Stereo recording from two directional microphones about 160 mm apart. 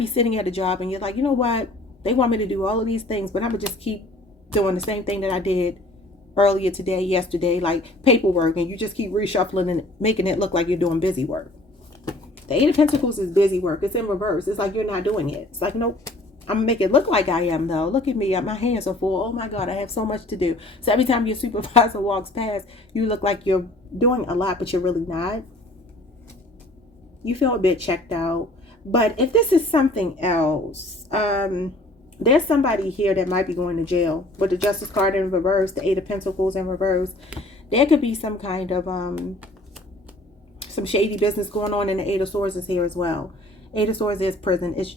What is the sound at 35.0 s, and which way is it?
Speech, 45° left (ahead or behind).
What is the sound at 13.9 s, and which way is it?
A woman's voice, 35° left (ahead or behind).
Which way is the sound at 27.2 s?
35° left (ahead or behind).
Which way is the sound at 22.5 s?
35° left (ahead or behind).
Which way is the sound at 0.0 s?
35° left (ahead or behind).